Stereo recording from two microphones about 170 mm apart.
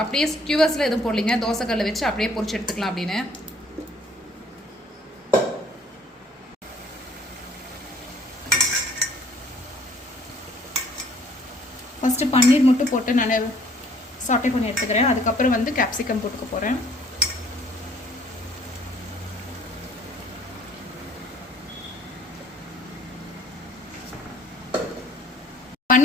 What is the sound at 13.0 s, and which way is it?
A woman's voice, 50° left (ahead or behind).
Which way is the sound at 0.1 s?
5° left (ahead or behind).